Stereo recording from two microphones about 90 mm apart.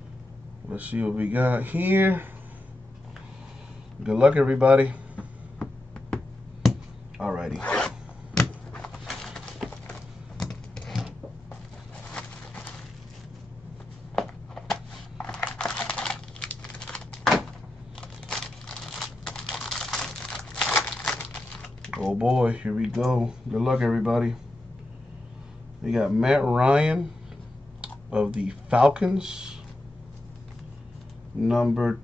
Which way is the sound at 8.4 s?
10° left (ahead or behind).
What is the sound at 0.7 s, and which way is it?
Speech, 15° right (ahead or behind).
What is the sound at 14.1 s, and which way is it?
Computer keyboard, 5° left (ahead or behind).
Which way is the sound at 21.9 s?
10° right (ahead or behind).